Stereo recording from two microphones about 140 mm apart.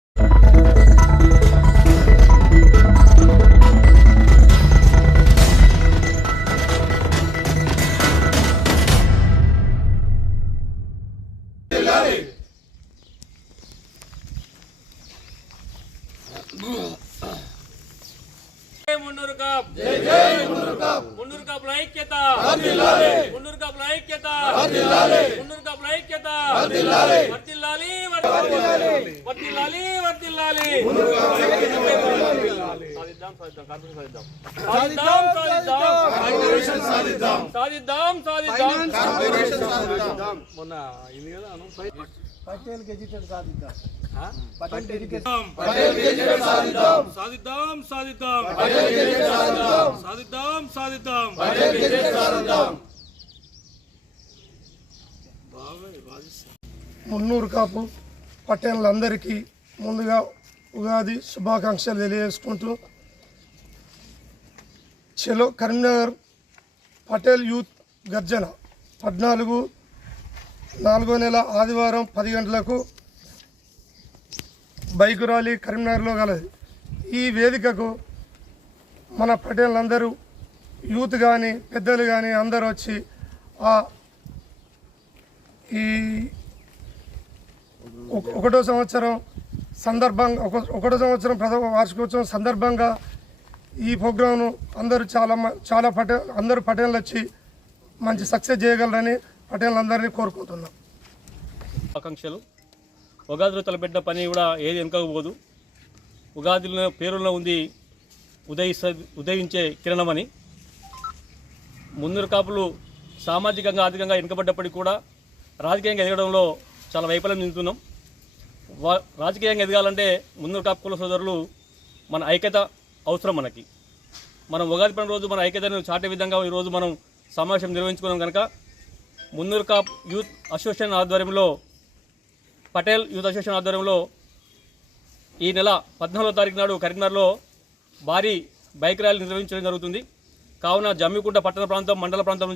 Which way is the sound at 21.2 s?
15° left (ahead or behind).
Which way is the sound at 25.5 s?
15° left (ahead or behind).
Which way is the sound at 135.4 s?
Centre (ahead or behind).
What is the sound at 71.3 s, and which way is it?
A man's voice, 5° right (ahead or behind).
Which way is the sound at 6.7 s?
Centre (ahead or behind).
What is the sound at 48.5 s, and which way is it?
Speech, 5° left (ahead or behind).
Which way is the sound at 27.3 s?
15° left (ahead or behind).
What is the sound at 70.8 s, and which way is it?
Speech, 5° right (ahead or behind).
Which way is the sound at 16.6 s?
5° right (ahead or behind).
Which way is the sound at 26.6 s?
5° right (ahead or behind).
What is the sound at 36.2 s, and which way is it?
Speech, 30° right (ahead or behind).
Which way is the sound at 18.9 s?
10° left (ahead or behind).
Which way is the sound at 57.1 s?
5° right (ahead or behind).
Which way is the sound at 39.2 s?
40° right (ahead or behind).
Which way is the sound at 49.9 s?
15° right (ahead or behind).